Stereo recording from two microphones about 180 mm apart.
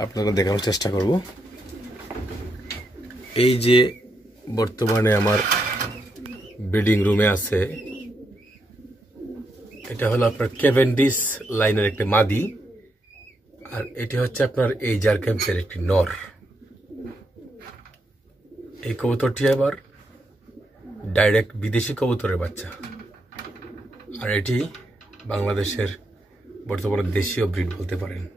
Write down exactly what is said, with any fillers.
আপনাদের দেখানোর চেষ্টা করব। এই যে বর্তমানে আমার ব্রিডিং রুমে আছে, এটা হলো আপনার ক্যাভেন্ডিশ লাইনের একটি মাদি, আর এটি হচ্ছে আপনার এই জারক্যাম্পের একটি নর। এই কবুতরটি আবার ডাইরেক্ট বিদেশি কবুতরের বাচ্চা, আর এটি বাংলাদেশের বর্তমানে দেশীয় ব্রিড বলতে পারেন।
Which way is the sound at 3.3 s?
35° left (ahead or behind).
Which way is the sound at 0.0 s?
20° left (ahead or behind).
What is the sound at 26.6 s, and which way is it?
Speech, 5° left (ahead or behind).